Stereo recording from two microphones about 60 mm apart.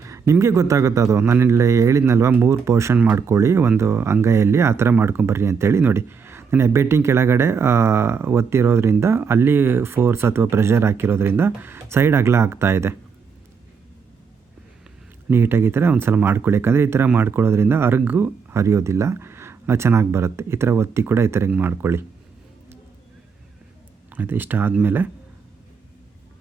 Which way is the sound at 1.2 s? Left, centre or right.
Right.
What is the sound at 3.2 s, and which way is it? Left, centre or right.
Speech, right.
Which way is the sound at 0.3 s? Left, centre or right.
Right.